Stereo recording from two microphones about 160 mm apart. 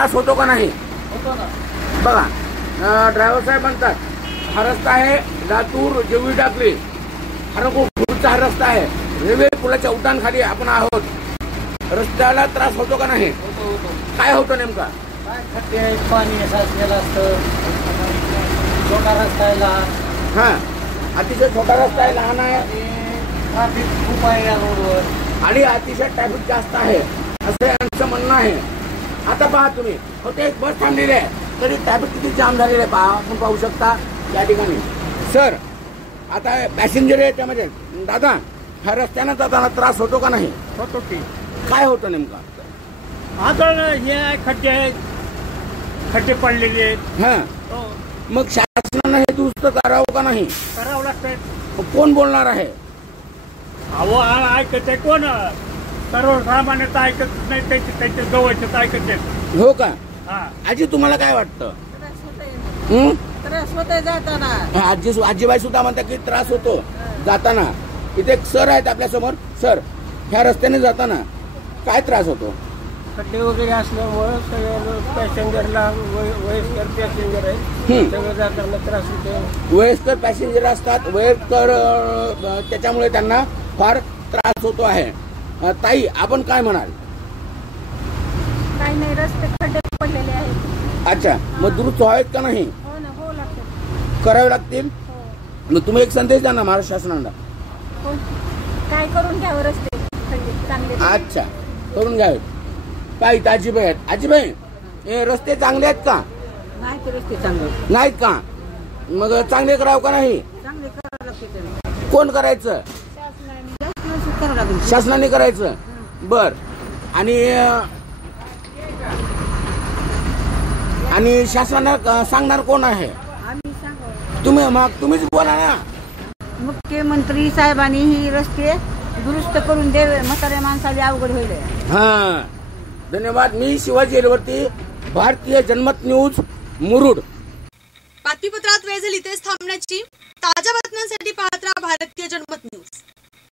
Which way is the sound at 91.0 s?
30° right (ahead or behind).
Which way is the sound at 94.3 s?
30° right (ahead or behind).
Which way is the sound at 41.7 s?
40° right (ahead or behind).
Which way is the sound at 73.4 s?
25° right (ahead or behind).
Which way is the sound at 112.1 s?
30° right (ahead or behind).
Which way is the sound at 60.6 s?
50° right (ahead or behind).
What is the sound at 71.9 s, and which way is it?
Speech, 30° right (ahead or behind).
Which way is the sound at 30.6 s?
50° right (ahead or behind).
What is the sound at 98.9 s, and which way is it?
Speech, 25° right (ahead or behind).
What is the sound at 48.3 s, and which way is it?
Speech, 40° right (ahead or behind).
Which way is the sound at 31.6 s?
25° right (ahead or behind).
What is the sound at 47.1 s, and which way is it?
Speech, 35° right (ahead or behind).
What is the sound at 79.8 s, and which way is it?
Speech, 35° right (ahead or behind).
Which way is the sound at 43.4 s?
30° right (ahead or behind).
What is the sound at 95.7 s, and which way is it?
Speech, 30° right (ahead or behind).